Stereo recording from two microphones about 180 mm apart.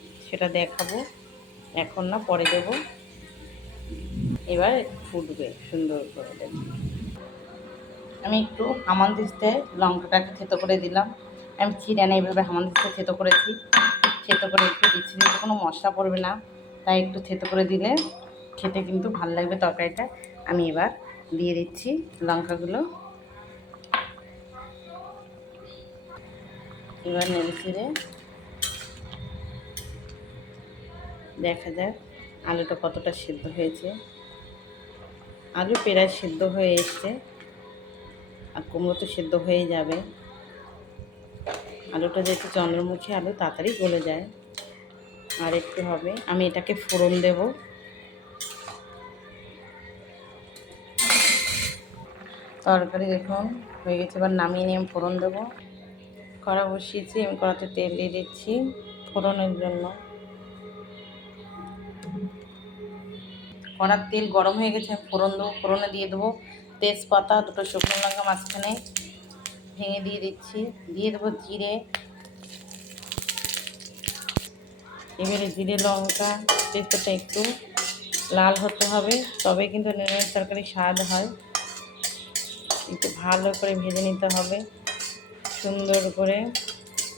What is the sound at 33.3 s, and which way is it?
Speech, 40° left (ahead or behind).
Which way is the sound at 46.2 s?
35° left (ahead or behind).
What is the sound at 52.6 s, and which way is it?
A woman's voice, 15° left (ahead or behind).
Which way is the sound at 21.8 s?
15° left (ahead or behind).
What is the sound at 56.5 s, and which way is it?
A woman's voice, 25° left (ahead or behind).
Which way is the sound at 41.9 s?
35° left (ahead or behind).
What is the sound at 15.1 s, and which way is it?
Speech, 5° left (ahead or behind).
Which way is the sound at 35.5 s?
35° left (ahead or behind).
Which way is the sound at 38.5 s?
35° left (ahead or behind).